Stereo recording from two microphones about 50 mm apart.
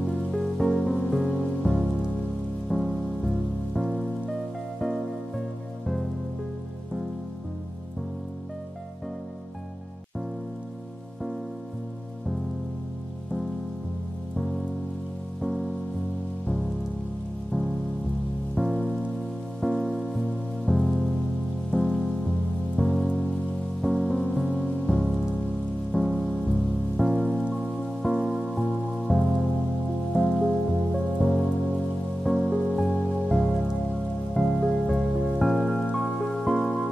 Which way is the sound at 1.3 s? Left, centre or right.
Left.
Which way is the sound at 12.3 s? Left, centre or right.
Centre.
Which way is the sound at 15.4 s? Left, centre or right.
Centre.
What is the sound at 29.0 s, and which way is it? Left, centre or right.
Rain on surface, centre.